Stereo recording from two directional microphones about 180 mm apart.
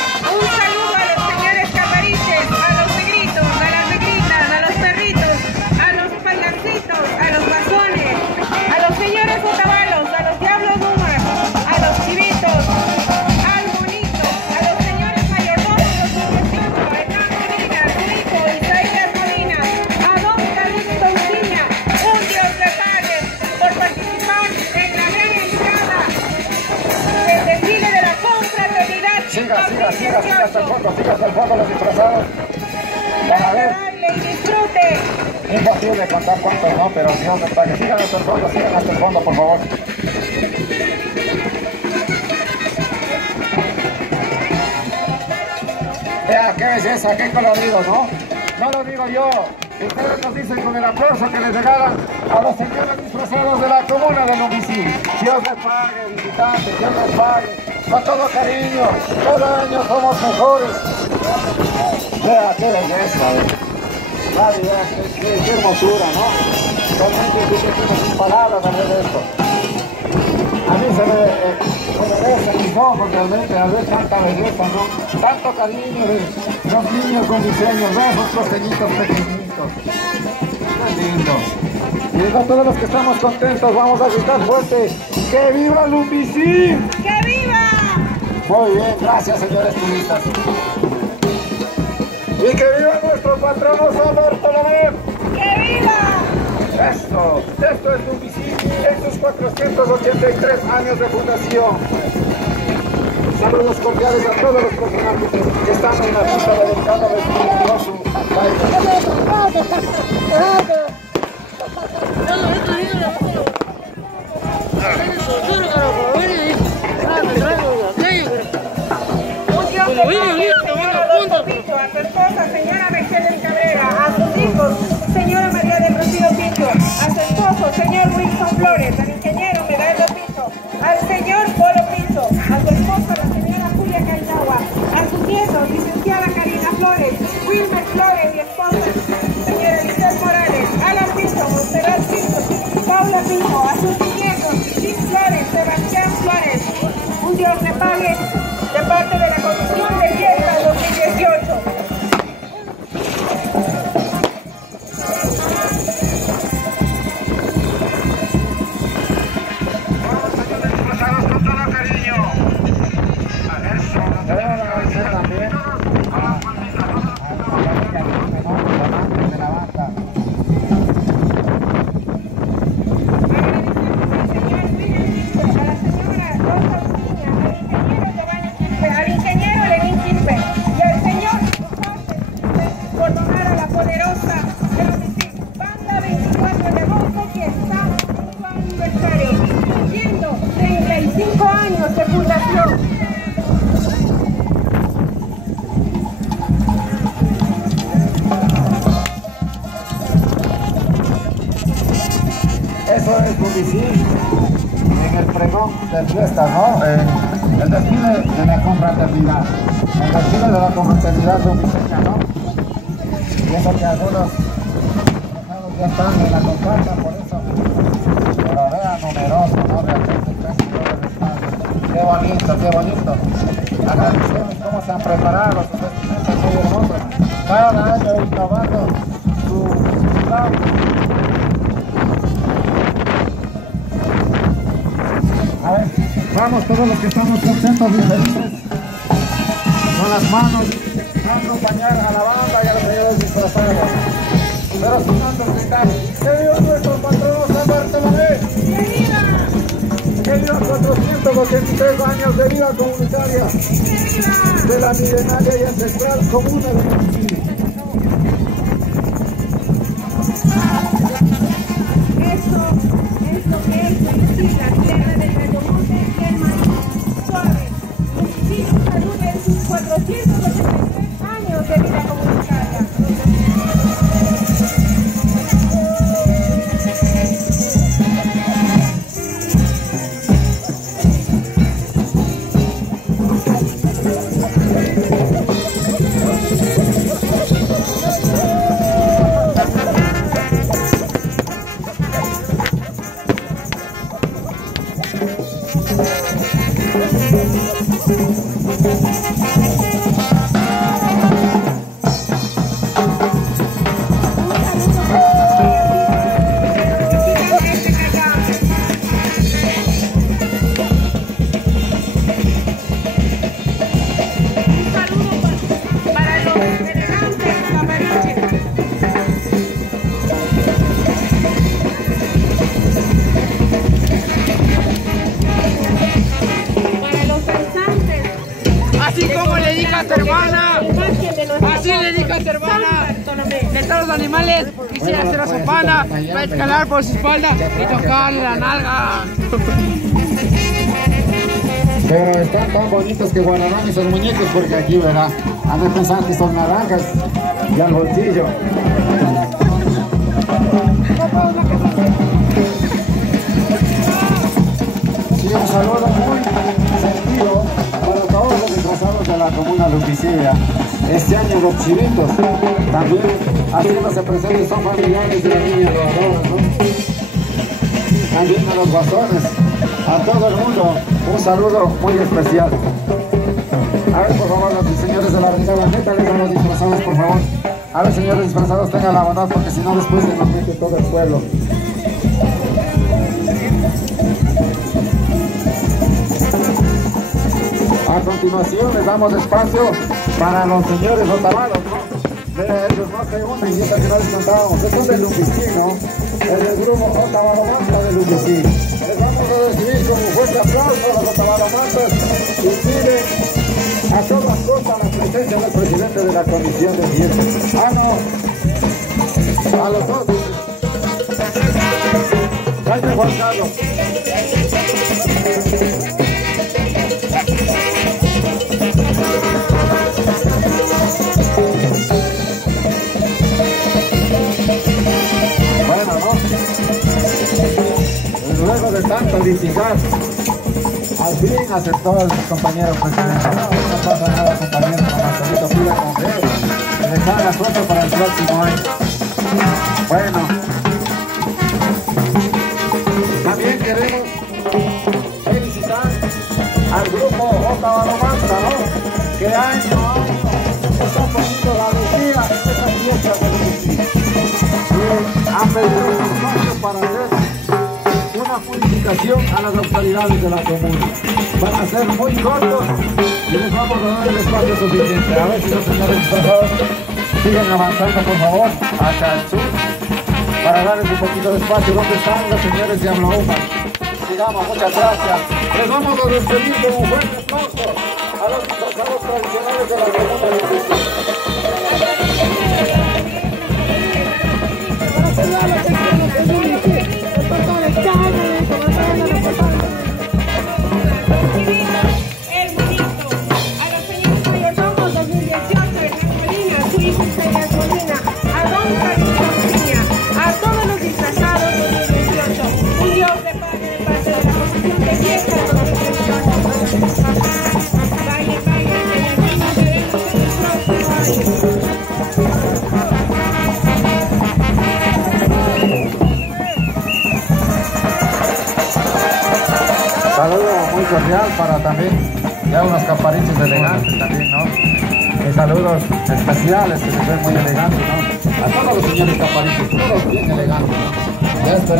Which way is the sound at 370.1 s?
40° right (ahead or behind).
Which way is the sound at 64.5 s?
50° left (ahead or behind).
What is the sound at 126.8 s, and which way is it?
Music, 45° left (ahead or behind).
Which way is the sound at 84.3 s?
45° left (ahead or behind).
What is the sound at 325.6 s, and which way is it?
Music, 55° right (ahead or behind).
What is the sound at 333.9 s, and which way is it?
Music, 10° right (ahead or behind).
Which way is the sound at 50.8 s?
55° right (ahead or behind).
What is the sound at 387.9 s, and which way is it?
Speech, 45° left (ahead or behind).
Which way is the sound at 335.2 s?
15° right (ahead or behind).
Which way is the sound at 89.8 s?
60° left (ahead or behind).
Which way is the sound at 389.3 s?
25° left (ahead or behind).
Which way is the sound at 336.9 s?
35° right (ahead or behind).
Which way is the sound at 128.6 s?
45° left (ahead or behind).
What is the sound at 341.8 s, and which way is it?
Speech, 55° right (ahead or behind).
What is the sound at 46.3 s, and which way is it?
Speech, 55° right (ahead or behind).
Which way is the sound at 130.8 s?
50° left (ahead or behind).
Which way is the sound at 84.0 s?
35° left (ahead or behind).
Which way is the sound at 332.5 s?
40° right (ahead or behind).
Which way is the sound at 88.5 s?
35° left (ahead or behind).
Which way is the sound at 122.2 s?
60° right (ahead or behind).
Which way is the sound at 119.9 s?
40° right (ahead or behind).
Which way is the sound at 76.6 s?
50° left (ahead or behind).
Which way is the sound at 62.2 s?
45° left (ahead or behind).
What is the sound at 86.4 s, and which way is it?
Music, 55° left (ahead or behind).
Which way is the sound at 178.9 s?
45° right (ahead or behind).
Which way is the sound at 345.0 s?
30° right (ahead or behind).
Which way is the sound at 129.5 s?
35° left (ahead or behind).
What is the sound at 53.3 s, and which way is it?
Speech, 45° right (ahead or behind).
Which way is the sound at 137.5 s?
55° left (ahead or behind).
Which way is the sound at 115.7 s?
35° left (ahead or behind).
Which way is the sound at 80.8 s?
55° left (ahead or behind).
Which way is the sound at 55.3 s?
65° right (ahead or behind).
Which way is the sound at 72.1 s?
45° left (ahead or behind).